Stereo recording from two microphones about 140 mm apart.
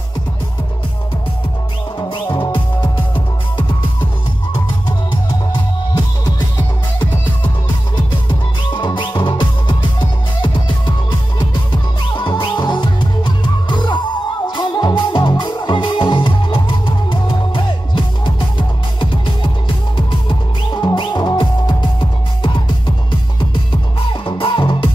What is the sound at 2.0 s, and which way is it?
Music, 35° left (ahead or behind).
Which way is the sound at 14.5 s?
30° left (ahead or behind).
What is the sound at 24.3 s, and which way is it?
Music, 35° left (ahead or behind).